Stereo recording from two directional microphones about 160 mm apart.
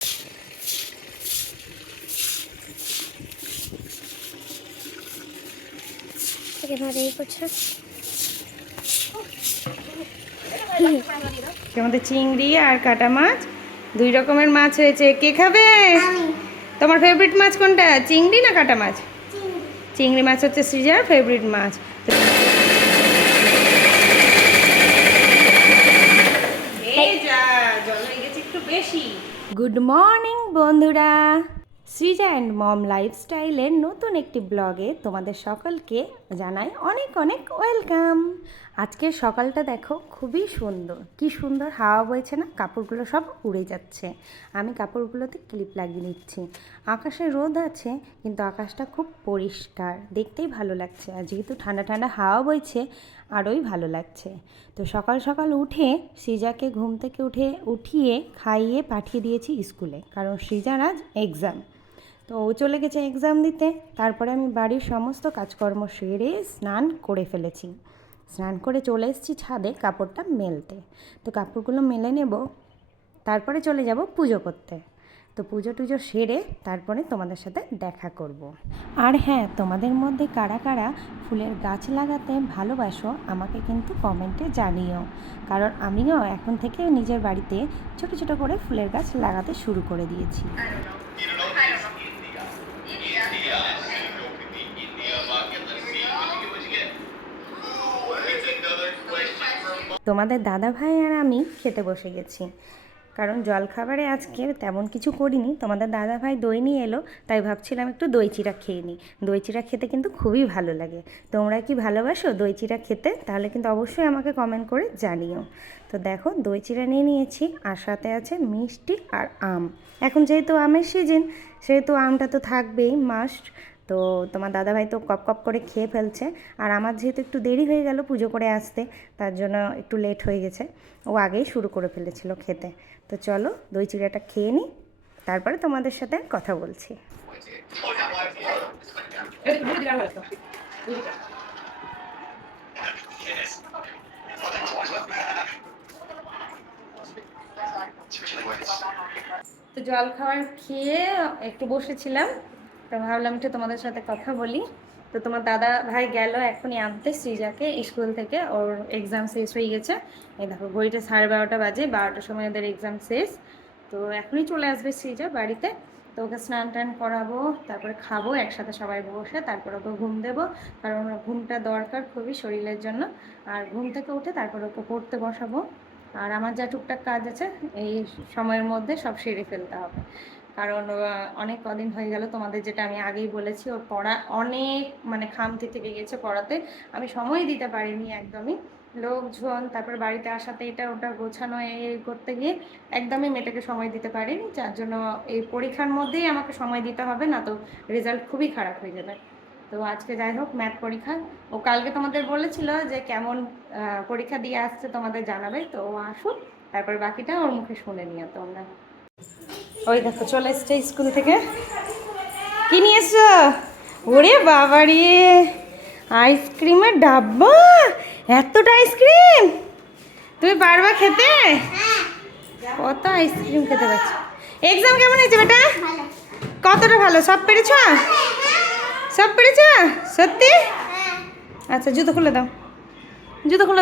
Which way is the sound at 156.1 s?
15° right (ahead or behind).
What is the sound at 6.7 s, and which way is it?
Speech, 20° left (ahead or behind).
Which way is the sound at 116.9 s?
15° right (ahead or behind).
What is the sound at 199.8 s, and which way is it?
Speech, 15° right (ahead or behind).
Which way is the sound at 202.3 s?
15° right (ahead or behind).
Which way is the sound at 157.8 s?
10° right (ahead or behind).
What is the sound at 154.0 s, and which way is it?
A woman's voice, 20° right (ahead or behind).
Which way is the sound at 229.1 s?
5° left (ahead or behind).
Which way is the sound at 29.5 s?
30° right (ahead or behind).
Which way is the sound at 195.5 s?
15° right (ahead or behind).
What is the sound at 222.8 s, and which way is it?
A woman's voice, 5° left (ahead or behind).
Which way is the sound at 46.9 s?
25° right (ahead or behind).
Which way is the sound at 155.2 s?
5° right (ahead or behind).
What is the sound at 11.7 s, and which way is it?
A woman's voice, 10° left (ahead or behind).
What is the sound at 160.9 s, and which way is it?
A woman's voice, 20° right (ahead or behind).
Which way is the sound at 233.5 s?
Centre (ahead or behind).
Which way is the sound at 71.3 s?
30° right (ahead or behind).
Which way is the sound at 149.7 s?
30° right (ahead or behind).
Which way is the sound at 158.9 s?
20° right (ahead or behind).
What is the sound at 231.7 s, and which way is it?
A woman's voice, 15° left (ahead or behind).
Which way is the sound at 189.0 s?
15° right (ahead or behind).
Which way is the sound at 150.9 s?
20° right (ahead or behind).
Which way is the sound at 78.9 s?
40° right (ahead or behind).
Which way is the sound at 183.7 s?
15° right (ahead or behind).